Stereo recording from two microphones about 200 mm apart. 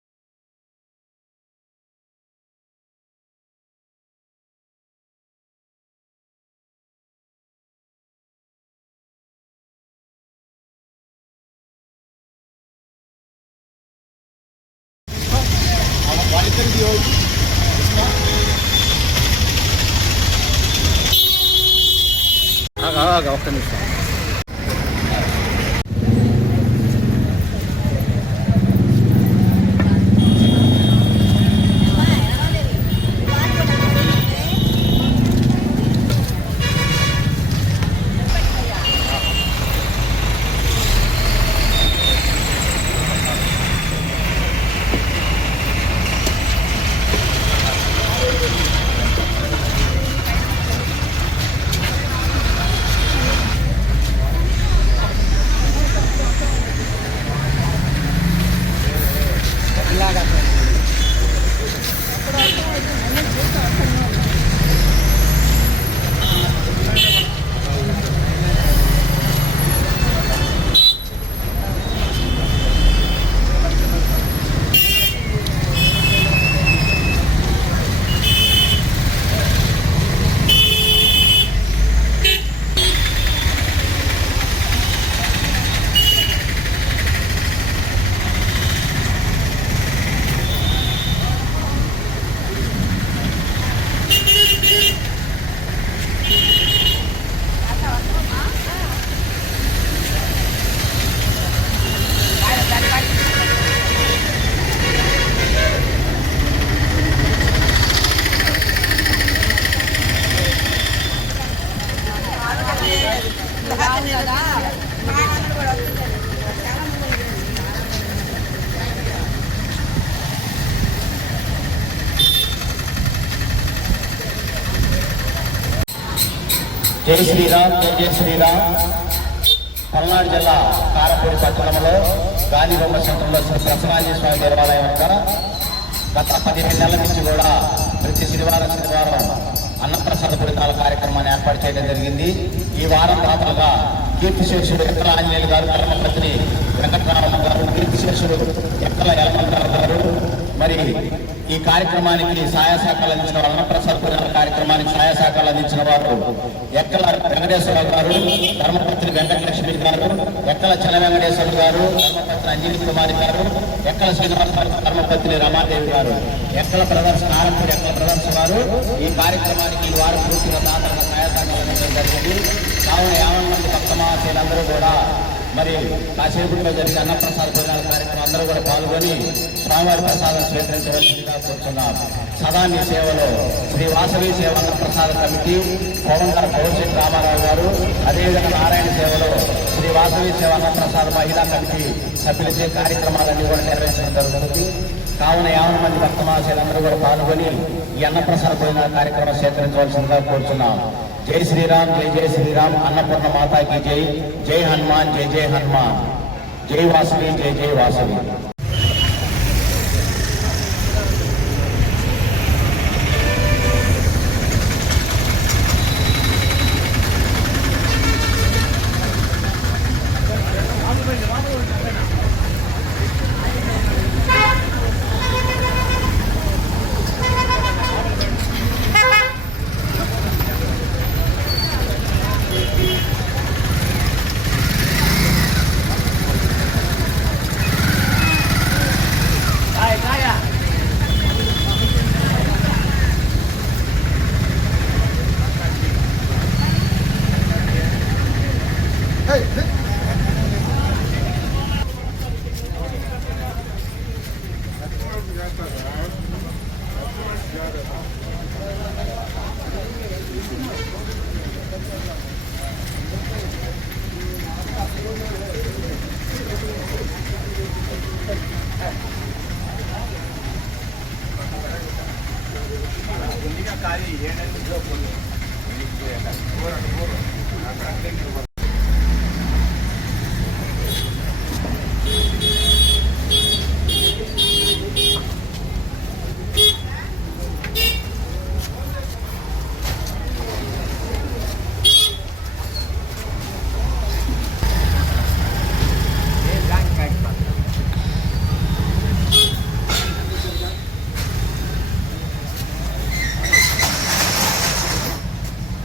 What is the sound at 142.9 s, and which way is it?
A man's voice, 55° right (ahead or behind).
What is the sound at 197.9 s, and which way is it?
A man's voice, 55° right (ahead or behind).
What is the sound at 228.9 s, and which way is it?
Vehicle, 45° right (ahead or behind).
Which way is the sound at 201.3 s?
55° right (ahead or behind).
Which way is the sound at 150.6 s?
55° right (ahead or behind).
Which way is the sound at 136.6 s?
60° right (ahead or behind).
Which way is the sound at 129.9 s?
55° right (ahead or behind).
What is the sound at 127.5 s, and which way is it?
Speech, 60° right (ahead or behind).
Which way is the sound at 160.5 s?
60° right (ahead or behind).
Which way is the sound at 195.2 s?
55° right (ahead or behind).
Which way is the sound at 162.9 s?
60° right (ahead or behind).